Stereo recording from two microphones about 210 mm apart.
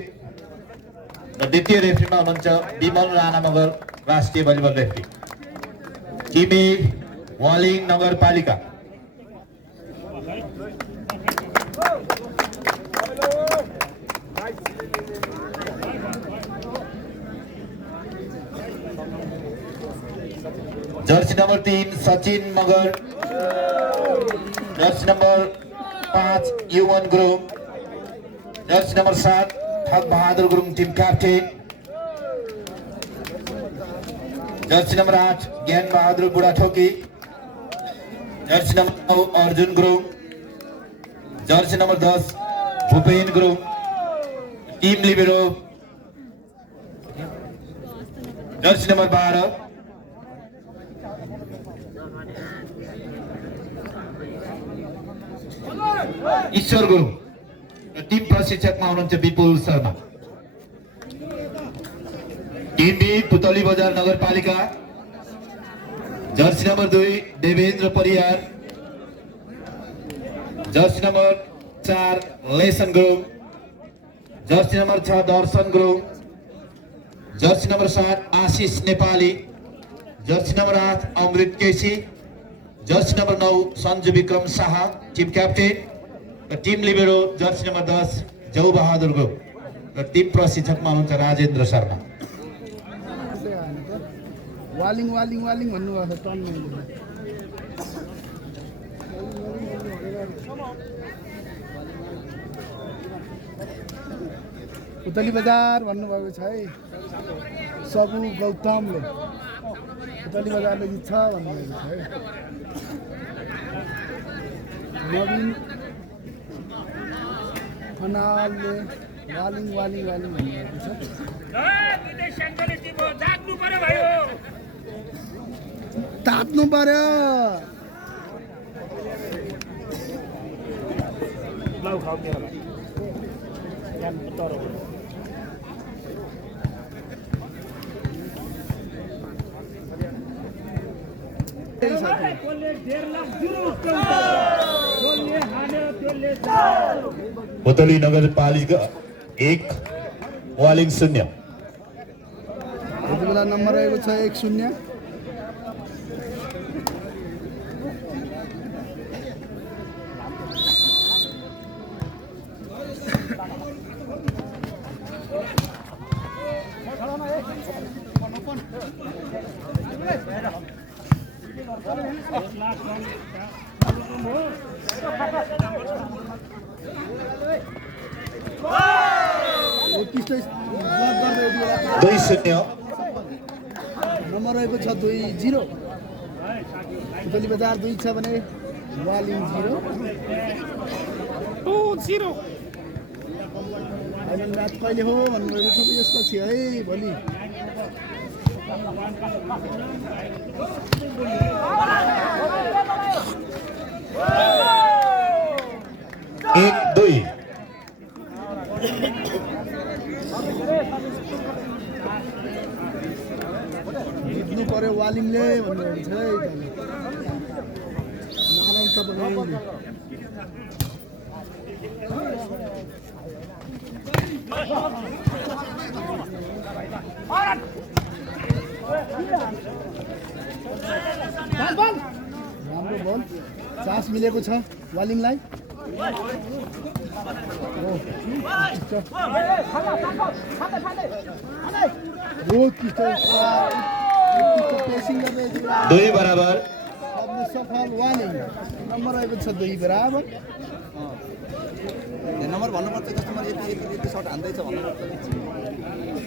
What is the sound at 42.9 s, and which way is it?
A man's voice, 50° right (ahead or behind).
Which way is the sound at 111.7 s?
60° left (ahead or behind).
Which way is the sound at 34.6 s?
50° right (ahead or behind).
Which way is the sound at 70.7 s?
55° right (ahead or behind).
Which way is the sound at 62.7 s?
50° right (ahead or behind).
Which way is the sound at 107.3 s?
55° left (ahead or behind).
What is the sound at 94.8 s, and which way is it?
A man's voice, 45° right (ahead or behind).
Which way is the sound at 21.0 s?
50° right (ahead or behind).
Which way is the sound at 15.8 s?
10° right (ahead or behind).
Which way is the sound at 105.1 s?
50° right (ahead or behind).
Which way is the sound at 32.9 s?
10° right (ahead or behind).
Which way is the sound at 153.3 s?
50° right (ahead or behind).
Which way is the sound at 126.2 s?
55° right (ahead or behind).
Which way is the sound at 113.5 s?
60° left (ahead or behind).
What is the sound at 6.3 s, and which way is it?
A man's voice, 55° right (ahead or behind).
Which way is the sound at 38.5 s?
50° right (ahead or behind).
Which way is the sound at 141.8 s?
55° right (ahead or behind).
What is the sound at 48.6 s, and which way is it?
A man's voice, 50° right (ahead or behind).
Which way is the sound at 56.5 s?
50° right (ahead or behind).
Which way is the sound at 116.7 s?
60° left (ahead or behind).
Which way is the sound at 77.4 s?
55° right (ahead or behind).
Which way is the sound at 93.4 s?
50° right (ahead or behind).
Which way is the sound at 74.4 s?
55° right (ahead or behind).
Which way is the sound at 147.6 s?
30° right (ahead or behind).